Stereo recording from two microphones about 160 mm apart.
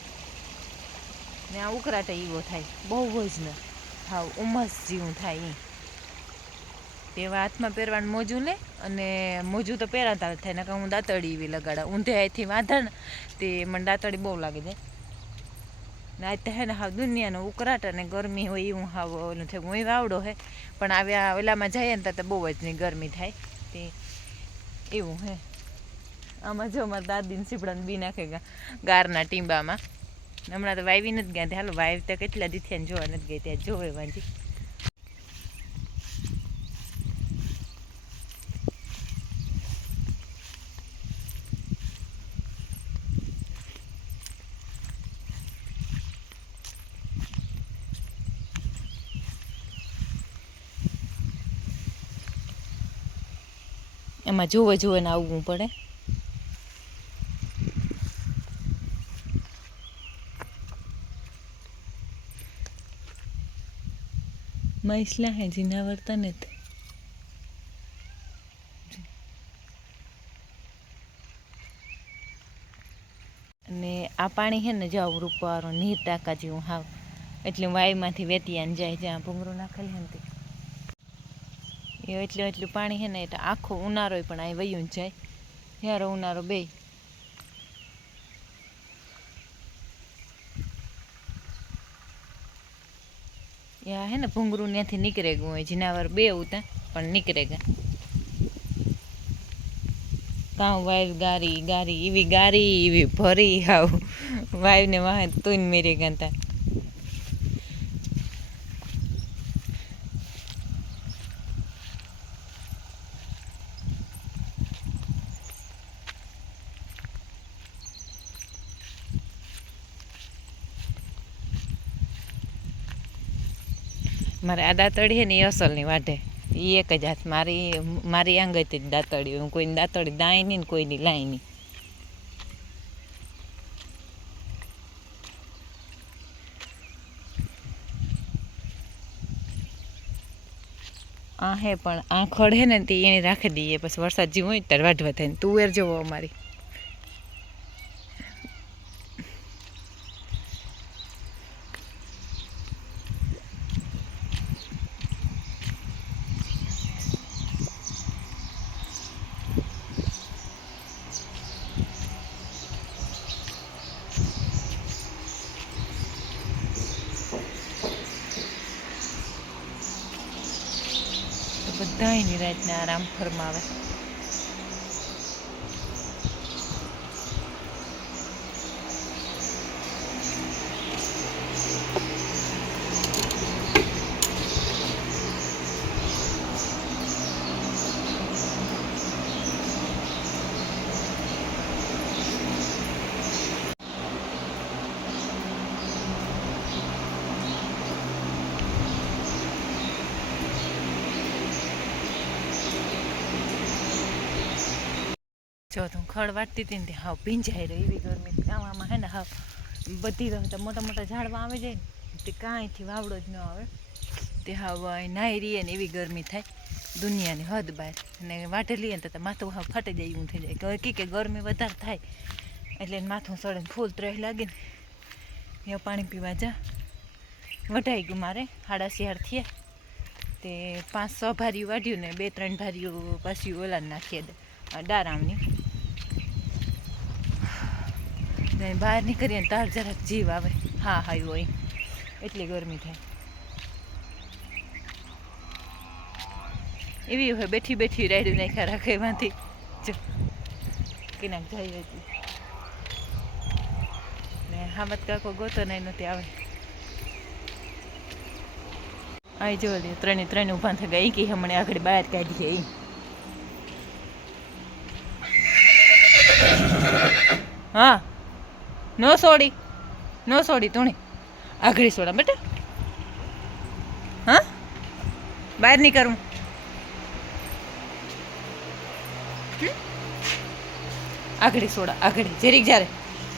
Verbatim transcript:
ને આ ઉકળાટ એવો થાય બહુ જ ને હા ઉમસ જેવું થાય એ તેવા હાથમાં પહેરવાનું મોજું લે અને મોજું તો પહેરાતા થાય ને હું દાંતળી એવી લગાડા ઊંધે અહીંથી વાંધા ને તે મને દાંતળી બહુ લાગે જાય ને આજ તો હે ને હાવ દુનિયાનો ઉકળાટ અને ગરમી હોય એવું હાવ ઓલું થાય હું વાવડો હે પણ આવ્યા ઓલામાં જઈએ ને તો બહુ જ નહીં ગરમી થાય તે એવું હે આમાં જો મારા દાદીને સીપડાને બી નાખે ગારના ટીંબામાં હમણાં તો વાવી નથી ગયા હાલો વાવી તો કેટલા દીથિયાને જોવા નથી ગઈ ત્યાં જોવે વાંધી એમાં જોવે જોવે ને આવવું પડે મૈસલા હે જીના વર્તન જ અને આ પાણી હે ને જાવ રૂપારો નીર ટાંકા જેવું હાવ એટલે વાયુમાંથી વેતિયાને જાય જ્યાં ભૂંગળું નાખેલ હે ને એ એટલું એટલું પાણી હે ને એટલે આખો ઉનાળો પણ આ વયું જ જાય યાર ઉનાળો બે યા હે ને ભૂંગળું ત્યાંથી નીકળે ગયું હોય જીનાવર બે ઉતા પણ નીકળે ગયા કાં વાયુ ગારી ગારી એવી ગારી એવી ભરી હાવ વાયુને વાહે તું મેરી ગયા તા મારે આ દાંતળી છે ને એ અસલની વાઢે એ એક જ હાથ મારી મારી આંગળીથી જ દાંતળી હું કોઈની દાંતળી દાય નહીં ને કોઈની લાય નહીં આ હે પણ આ ખડ હે ને તે એને રાખી દઈએ પછી વરસાદ જેવું હોય ત્યારે વાઢવા થાય ને તુવેર જોવો અમારી બધાયની રાતને આરામ ફરમાવે જો તું ખડ વાટતી હતી ને તે હાવ ભીંજાઈ રહ્યો એવી ગરમી આવામાં હે ને હાવ બધી તો મોટા મોટા ઝાડવા આવી જાય ને તે કાંઈથી વાવડો જ ન આવે તે હાવ નાહી રહીએ ને એવી ગરમી થાય દુનિયાની હદ બહાર અને વાટે લઈએ ને તો માથું હાવ ફાટી જાય એવું થઈ જાય કે કે ગરમી વધારે થાય એટલે માથું સડે ને ફૂલ ત્રેહ લાગે ને એ પાણી પીવા જા વઢાઈ ગયું મારે સાડા શિયાળ થયા તે પાંચ છ ભારીઓ વાઢ્યું ને બે ત્રણ ભારીઓ પાછી ઓલા નાખીએ ડારામની બહાર નીકળીએ ને તાર જરાક જીવ આવે હા હા હોય એટલી ગરમી થાય એવી હોય બેઠી બેઠી રાયડું નાખ્યા રાખે એમાંથી જો કિનાક જાય હતી ને હામત કાકો ગોતો નહીં નથી આવે આ જો ત્રણે ત્રણ ઊભા થઈ ગયા એ કે હમણાં આગળ બહાર કાઢીએ એ હા નો સોડી નો સોડી તુણી આગળી સોડા બેટા હા બહાર નહીં કરું આગળી સોડા આગળી જરીક જ્યારે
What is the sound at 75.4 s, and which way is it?
Speech, centre (ahead or behind).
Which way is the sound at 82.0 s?
5° left (ahead or behind).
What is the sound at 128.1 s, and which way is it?
Speech, 25° left (ahead or behind).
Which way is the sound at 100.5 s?
40° left (ahead or behind).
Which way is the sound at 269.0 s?
20° left (ahead or behind).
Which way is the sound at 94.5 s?
10° left (ahead or behind).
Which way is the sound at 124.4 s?
20° left (ahead or behind).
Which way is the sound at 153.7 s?
Centre (ahead or behind).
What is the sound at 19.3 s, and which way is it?
Speech, 5° left (ahead or behind).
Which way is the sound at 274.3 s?
25° left (ahead or behind).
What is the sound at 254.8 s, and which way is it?
Speech, 5° right (ahead or behind).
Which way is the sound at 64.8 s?
40° left (ahead or behind).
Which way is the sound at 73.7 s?
5° left (ahead or behind).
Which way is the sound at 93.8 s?
10° left (ahead or behind).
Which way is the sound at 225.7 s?
Centre (ahead or behind).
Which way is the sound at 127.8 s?
Centre (ahead or behind).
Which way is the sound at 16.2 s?
10° left (ahead or behind).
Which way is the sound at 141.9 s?
50° left (ahead or behind).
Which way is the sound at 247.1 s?
5° left (ahead or behind).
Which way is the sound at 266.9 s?
10° left (ahead or behind).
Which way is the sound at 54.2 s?
30° left (ahead or behind).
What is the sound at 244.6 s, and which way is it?
Patter, 30° left (ahead or behind).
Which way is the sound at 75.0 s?
15° right (ahead or behind).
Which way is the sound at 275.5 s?
15° left (ahead or behind).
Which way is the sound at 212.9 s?
25° right (ahead or behind).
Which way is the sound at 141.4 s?
50° left (ahead or behind).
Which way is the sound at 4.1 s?
20° right (ahead or behind).